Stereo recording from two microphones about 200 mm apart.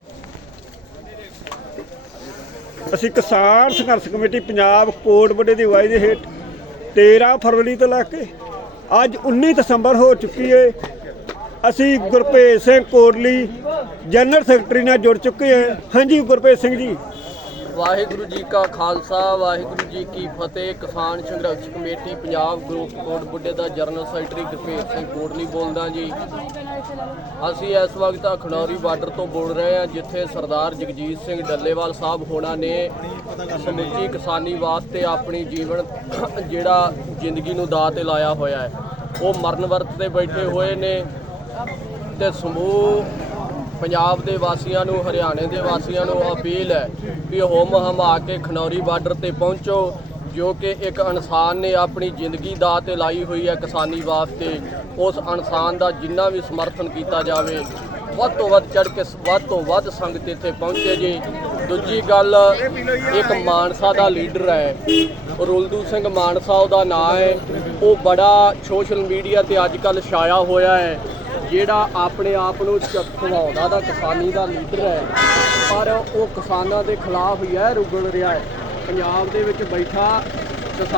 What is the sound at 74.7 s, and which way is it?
Speech, 90° left.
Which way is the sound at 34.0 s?
25° left (ahead or behind).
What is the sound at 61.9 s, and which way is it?
Speech, 25° left (ahead or behind).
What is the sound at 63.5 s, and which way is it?
Speech, 25° left (ahead or behind).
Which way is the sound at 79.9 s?
45° left (ahead or behind).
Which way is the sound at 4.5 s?
30° left (ahead or behind).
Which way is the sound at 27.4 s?
25° left (ahead or behind).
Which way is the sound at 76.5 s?
15° left (ahead or behind).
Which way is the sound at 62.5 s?
60° left (ahead or behind).